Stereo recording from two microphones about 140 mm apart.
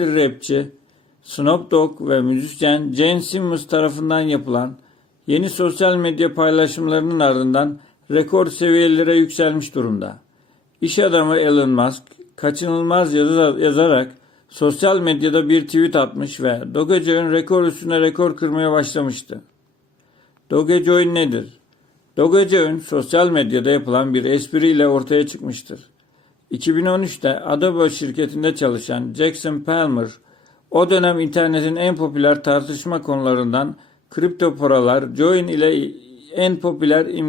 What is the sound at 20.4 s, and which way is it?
Speech, 40° left (ahead or behind).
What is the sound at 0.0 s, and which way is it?
A man's voice, 45° left (ahead or behind).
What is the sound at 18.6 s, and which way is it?
Speech, 35° left (ahead or behind).